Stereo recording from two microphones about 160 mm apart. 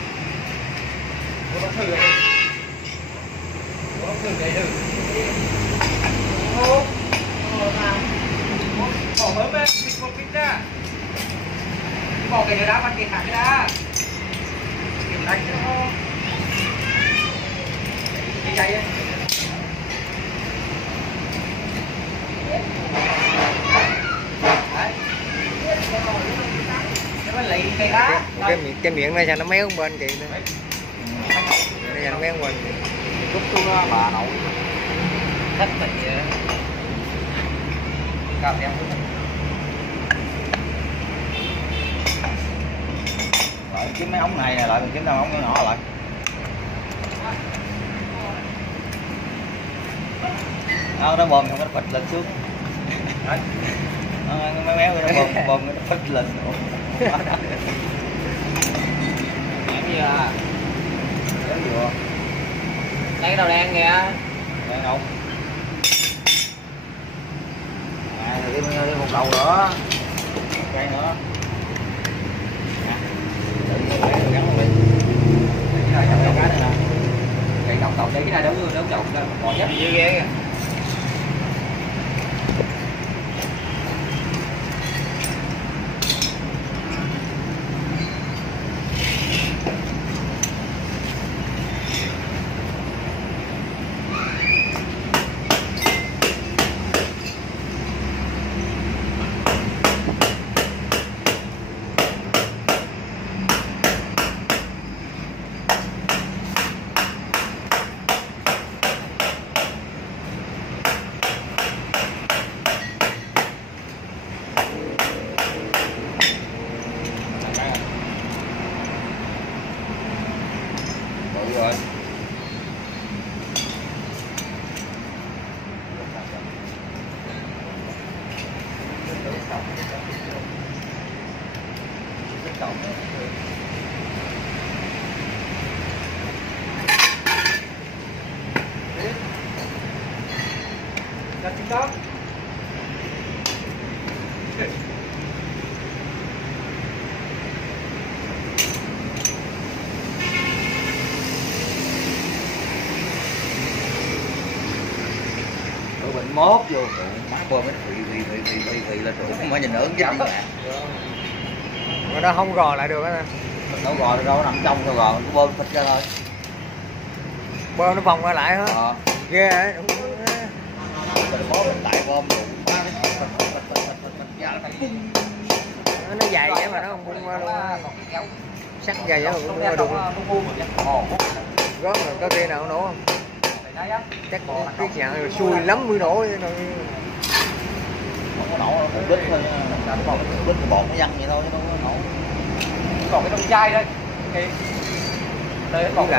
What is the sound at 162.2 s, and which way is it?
Speech, centre (ahead or behind).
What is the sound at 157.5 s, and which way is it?
Speech, 60° left (ahead or behind).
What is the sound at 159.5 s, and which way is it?
Speech, 70° left (ahead or behind).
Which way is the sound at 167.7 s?
10° right (ahead or behind).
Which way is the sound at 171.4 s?
55° left (ahead or behind).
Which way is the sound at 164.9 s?
35° left (ahead or behind).